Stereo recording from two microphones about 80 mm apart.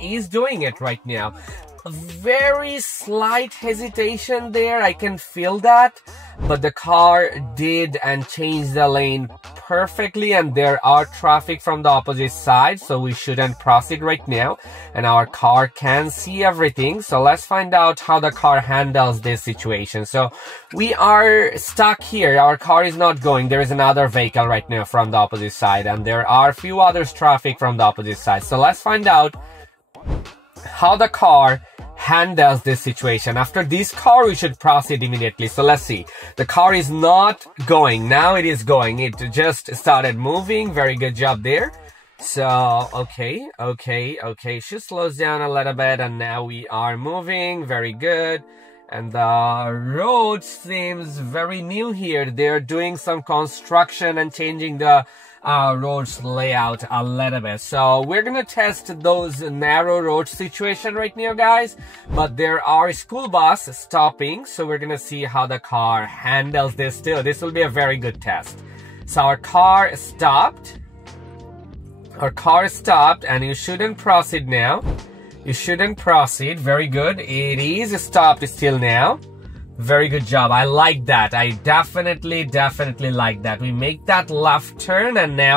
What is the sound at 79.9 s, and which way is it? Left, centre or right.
Speech, left.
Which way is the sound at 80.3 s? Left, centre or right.
Left.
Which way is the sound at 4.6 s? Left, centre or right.
Left.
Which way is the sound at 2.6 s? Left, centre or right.
Left.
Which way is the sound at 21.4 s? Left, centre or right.
Left.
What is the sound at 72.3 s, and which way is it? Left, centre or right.
Speech, left.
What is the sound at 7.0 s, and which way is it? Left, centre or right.
Speech, left.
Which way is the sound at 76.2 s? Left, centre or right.
Left.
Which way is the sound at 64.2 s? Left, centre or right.
Left.